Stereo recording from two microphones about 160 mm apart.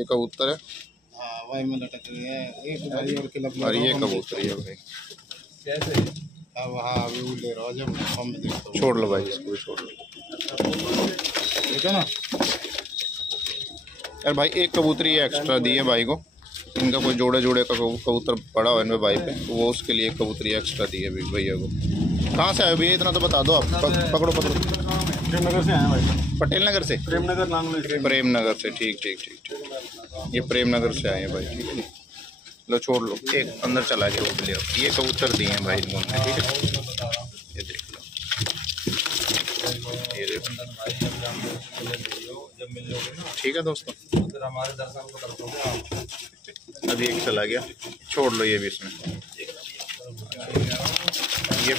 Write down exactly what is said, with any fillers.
कबूतर है हाँ वही में लटक रही है एक भाई और क्लब और ये कबूतर है भाई कैसे अब हाँ अभी वो ले रहा हूँ जब हम देखता हूँ छोड़ लो भाई इसको छोड़ लो ठीक है ना यार भाई एक कबूतरी एक्स्ट्रा दी है भाई को इनका कोई जोड़े जोड़े का कबूतर पड़ा हुआ है इनमें भाई पे तो वो उसके लिए एक कबूतरी एक्स्ट्रा दी है भैया को। कहाँ से आए भैया इतना तो बता दो आप पकड़ो पकड़ो प्रेम नगर से आए भाई पटेल नगर से प्रेम नगर नाम प्रेम नगर से ठीक ठीक ठीक ठीक ये प्रेम नगर से आए हैं भाई ठीक है लो छोड़ लो एक अंदर चला गया वो ले ये कबूतर दिए हैं भाई इनको ठीक है ये देख लो ये ठीक है दोस्तों हमारे दर्शन को करते अभी एक चला गया छोड़ लो ये भी इसमें ये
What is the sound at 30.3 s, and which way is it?
Speech, 5° right (ahead or behind).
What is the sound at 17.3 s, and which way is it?
Speech, 10° right (ahead or behind).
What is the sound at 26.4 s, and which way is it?
Speech, 10° right (ahead or behind).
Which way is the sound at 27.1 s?
5° left (ahead or behind).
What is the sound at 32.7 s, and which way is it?
Speech, 15° right (ahead or behind).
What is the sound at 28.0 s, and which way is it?
Speech, 5° right (ahead or behind).